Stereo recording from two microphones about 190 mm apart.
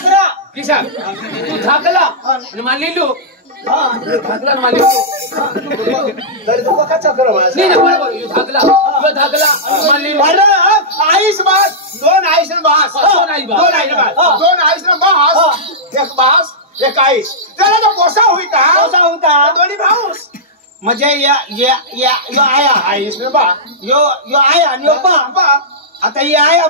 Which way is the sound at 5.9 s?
30° right (ahead or behind).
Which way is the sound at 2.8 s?
35° right (ahead or behind).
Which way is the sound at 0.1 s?
35° right (ahead or behind).